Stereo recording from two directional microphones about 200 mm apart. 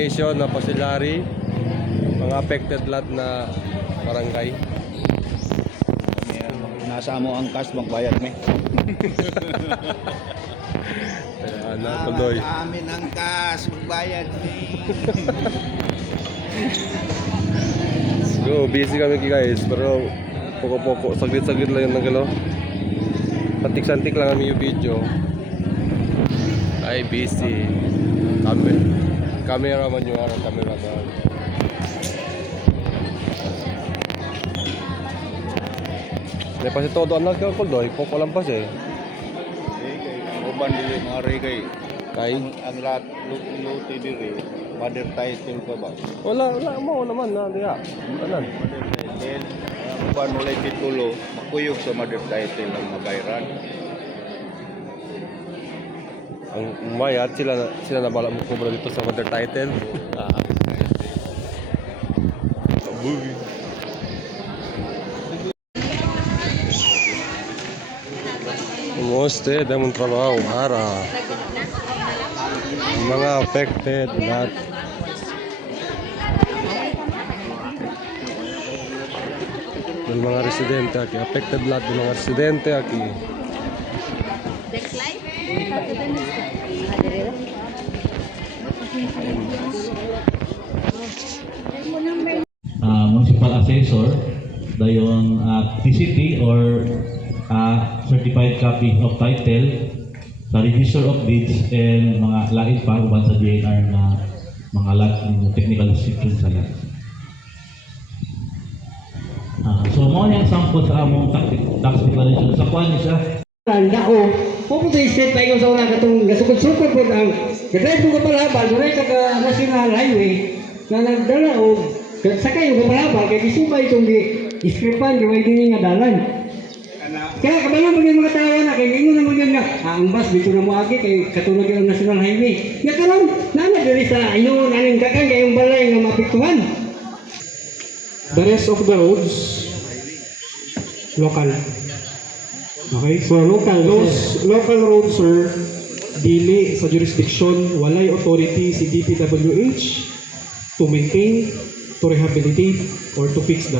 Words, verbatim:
na Pasilari, mga affected lot na barangay. Nasa mo ang cash magbayad mi. Ayan na tuloy. Amin ang cash magbayad mi. So busy kami guys, pero poko-poko, saglit-saglit lang yung nagano. Pantik-santik lang kami yung video. Ay busy. Kami. Camera man yung araw, camera man. May pasi todo ang nagkakuldoy, poko lang pasi. Uban dili mga regay. Kay ang lahat luti diri, mother title pa ba? Wala, wala mo naman na diha. Tanan. Then uban mulay titulo, makuyog sa mother title ang mabayran. Ang umayat sila sila na bala mo kubra dito sa mother title. Ah. Bugi. Umuste damon trabaho para mga affected lahat. Ng mga residente aki, affected lahat ng mga residente aki. Uh, municipal assessor dayon uh, T C T or uh, certified copy of title sa register of deeds and mga lain pa uban sa D N R na mga lot ng technical description sa lot. Uh, so mo yang sample sa among tax declaration sa kuan siya tandao pupunta state tayo sa una katong gasukod-sukod po ang kadrive ko kapalaban doon ka national highway na nagdala o sakay yung kapalaban kaya gisumay itong di-scripan di way din nga dalan kaya kabalang pag yung mga tawa na kaya ingon naman yun nga ang bus dito na mo agi kay katulog yung national highway nga karon nana dali sa inyo naning kakang kaya yung balay nga mapiktuhan. The rest of the roads local. Okay, so local roads, local roads sir, dili sa jurisdiction, walay authority si D P W H to maintain, to rehabilitate, or to fix them.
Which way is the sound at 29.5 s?
15° left (ahead or behind).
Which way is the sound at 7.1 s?
40° right (ahead or behind).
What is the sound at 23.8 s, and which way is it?
Speech, 10° left (ahead or behind).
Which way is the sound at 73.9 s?
15° left (ahead or behind).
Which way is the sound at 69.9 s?
5° left (ahead or behind).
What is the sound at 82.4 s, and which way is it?
Speech, 10° left (ahead or behind).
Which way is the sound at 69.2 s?
25° left (ahead or behind).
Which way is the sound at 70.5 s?
20° right (ahead or behind).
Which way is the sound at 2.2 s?
10° left (ahead or behind).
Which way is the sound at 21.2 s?
5° left (ahead or behind).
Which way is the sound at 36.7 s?
15° left (ahead or behind).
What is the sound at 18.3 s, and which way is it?
Speech, 10° left (ahead or behind).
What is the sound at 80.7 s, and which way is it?
Speech, 25° left (ahead or behind).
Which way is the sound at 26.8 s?
5° left (ahead or behind).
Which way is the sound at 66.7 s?
10° left (ahead or behind).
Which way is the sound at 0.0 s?
10° left (ahead or behind).